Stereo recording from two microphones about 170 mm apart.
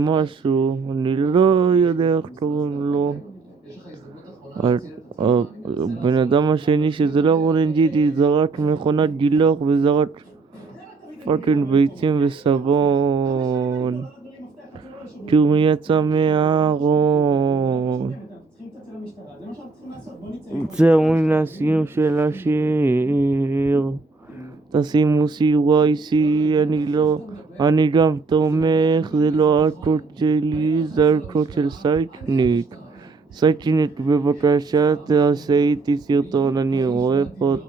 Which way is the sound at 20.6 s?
5° right (ahead or behind).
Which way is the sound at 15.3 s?
30° right (ahead or behind).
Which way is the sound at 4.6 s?
30° right (ahead or behind).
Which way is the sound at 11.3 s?
30° right (ahead or behind).